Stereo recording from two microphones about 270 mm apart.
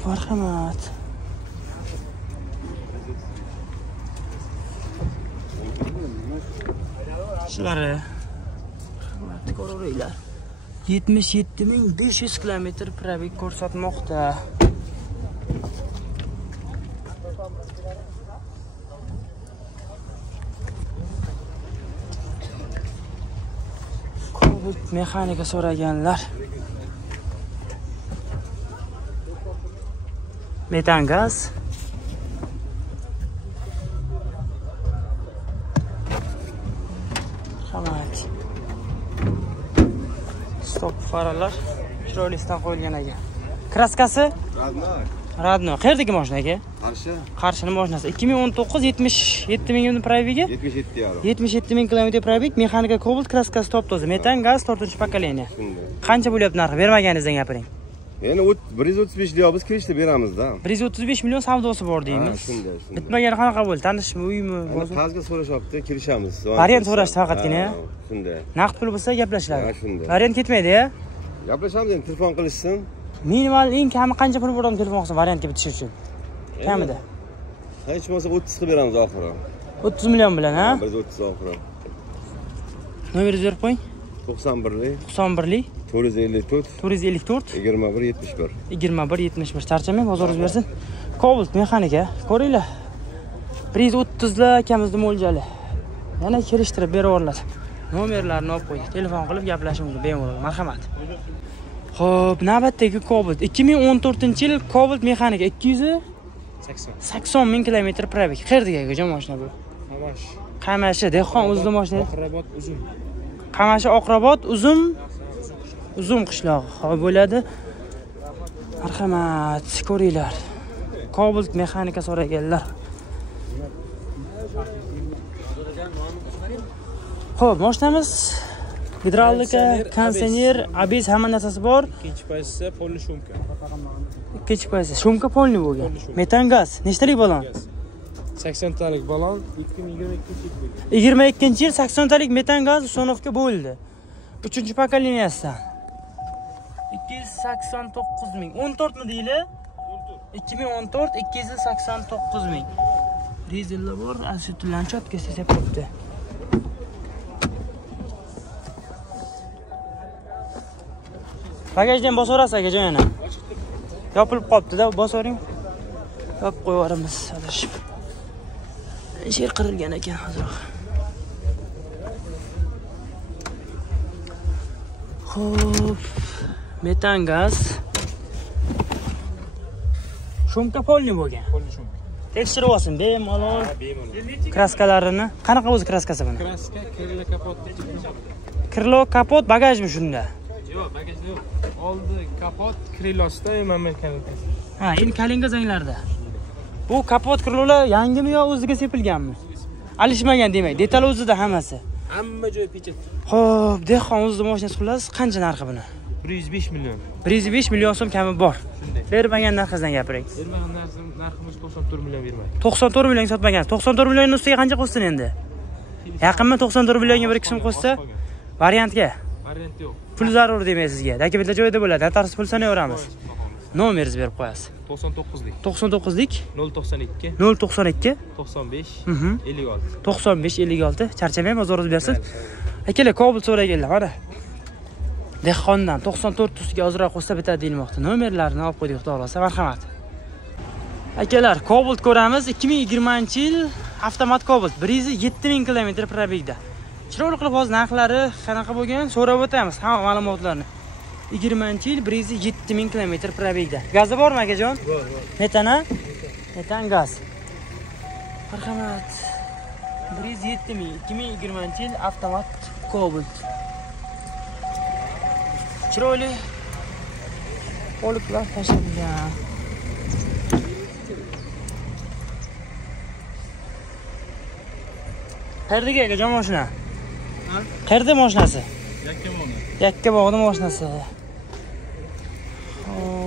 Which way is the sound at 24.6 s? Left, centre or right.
Centre.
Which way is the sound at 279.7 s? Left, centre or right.
Centre.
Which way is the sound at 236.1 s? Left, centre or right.
Centre.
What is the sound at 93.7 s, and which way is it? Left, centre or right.
Speech, centre.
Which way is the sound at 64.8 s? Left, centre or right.
Left.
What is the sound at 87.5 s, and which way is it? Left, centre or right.
Speech, left.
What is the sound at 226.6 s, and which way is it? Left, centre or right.
Speech, left.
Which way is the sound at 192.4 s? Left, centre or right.
Left.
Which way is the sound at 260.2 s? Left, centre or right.
Centre.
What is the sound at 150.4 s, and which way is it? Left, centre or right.
Speech, centre.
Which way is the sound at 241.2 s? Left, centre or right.
Centre.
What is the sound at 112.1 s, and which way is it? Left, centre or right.
Speech, right.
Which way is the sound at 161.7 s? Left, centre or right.
Centre.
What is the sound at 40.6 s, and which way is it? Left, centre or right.
Speech, centre.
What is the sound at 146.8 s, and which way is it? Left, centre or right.
Speech, centre.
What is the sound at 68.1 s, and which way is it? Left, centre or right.
Speech, left.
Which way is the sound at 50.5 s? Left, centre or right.
Left.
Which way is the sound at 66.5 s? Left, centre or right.
Centre.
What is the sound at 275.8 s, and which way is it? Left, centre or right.
Speech, centre.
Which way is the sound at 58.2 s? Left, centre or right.
Left.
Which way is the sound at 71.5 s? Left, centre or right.
Left.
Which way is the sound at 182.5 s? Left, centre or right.
Left.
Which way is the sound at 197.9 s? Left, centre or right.
Centre.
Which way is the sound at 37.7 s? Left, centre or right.
Left.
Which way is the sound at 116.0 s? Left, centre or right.
Centre.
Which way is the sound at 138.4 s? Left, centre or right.
Right.